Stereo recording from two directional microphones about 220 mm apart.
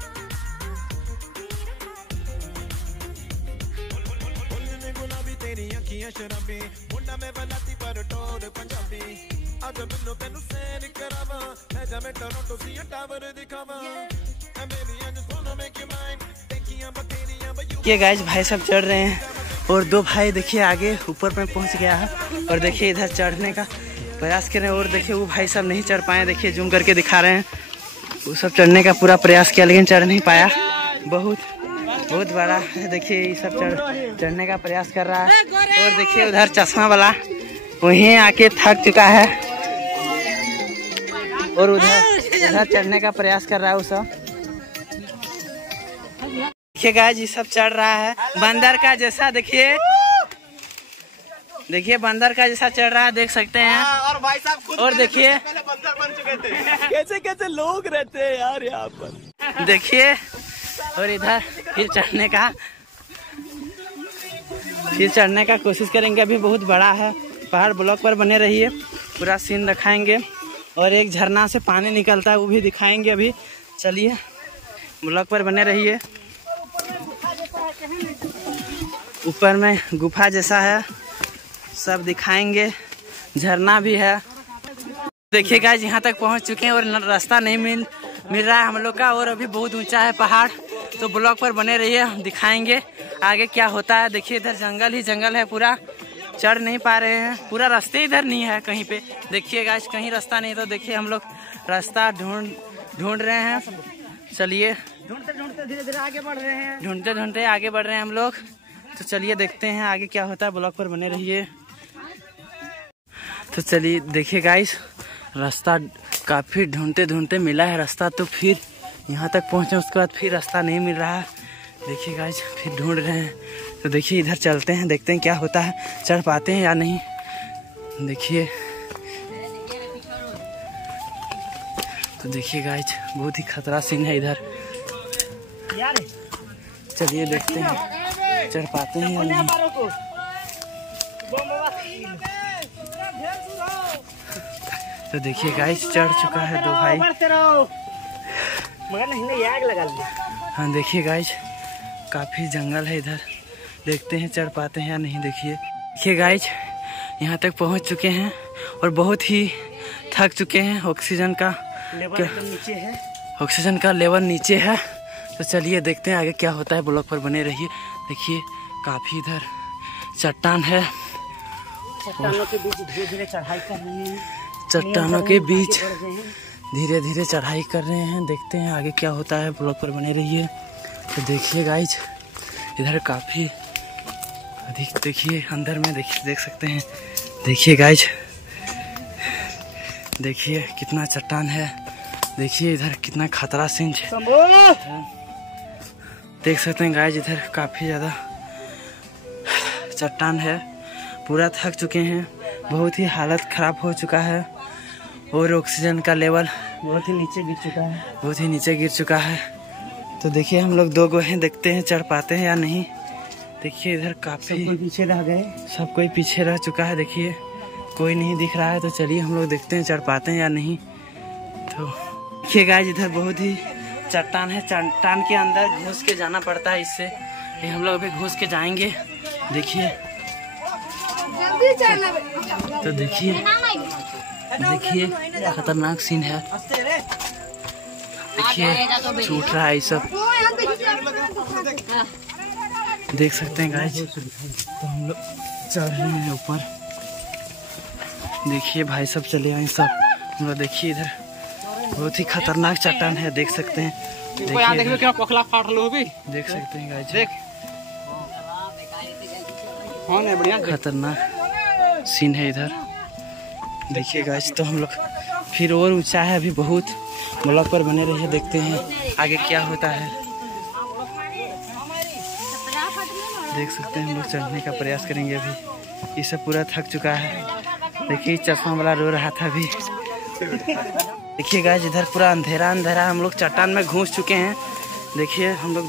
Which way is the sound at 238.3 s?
10° right (ahead or behind).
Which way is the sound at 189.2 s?
5° right (ahead or behind).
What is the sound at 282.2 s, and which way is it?
Speech, 5° right (ahead or behind).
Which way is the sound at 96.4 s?
10° right (ahead or behind).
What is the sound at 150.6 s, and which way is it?
Speech, 10° right (ahead or behind).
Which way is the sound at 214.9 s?
40° right (ahead or behind).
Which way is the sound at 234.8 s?
10° right (ahead or behind).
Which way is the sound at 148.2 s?
10° right (ahead or behind).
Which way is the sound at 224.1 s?
5° right (ahead or behind).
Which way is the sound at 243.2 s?
25° right (ahead or behind).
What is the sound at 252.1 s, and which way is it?
Speech, 15° right (ahead or behind).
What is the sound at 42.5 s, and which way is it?
Speech, 15° right (ahead or behind).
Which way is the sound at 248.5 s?
5° right (ahead or behind).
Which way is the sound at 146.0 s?
20° left (ahead or behind).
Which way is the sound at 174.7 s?
10° right (ahead or behind).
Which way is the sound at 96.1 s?
20° right (ahead or behind).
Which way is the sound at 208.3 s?
5° right (ahead or behind).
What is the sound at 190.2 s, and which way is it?
Speech, 10° right (ahead or behind).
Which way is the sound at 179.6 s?
25° right (ahead or behind).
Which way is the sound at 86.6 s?
30° left (ahead or behind).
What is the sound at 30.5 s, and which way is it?
Sheep, 25° right (ahead or behind).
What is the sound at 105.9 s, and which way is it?
Speech, 15° right (ahead or behind).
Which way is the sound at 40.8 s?
40° right (ahead or behind).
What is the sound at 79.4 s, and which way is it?
Speech, 15° right (ahead or behind).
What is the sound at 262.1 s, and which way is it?
Speech, 10° right (ahead or behind).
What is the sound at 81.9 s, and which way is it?
Speech, 35° left (ahead or behind).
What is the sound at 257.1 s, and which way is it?
Speech, 15° right (ahead or behind).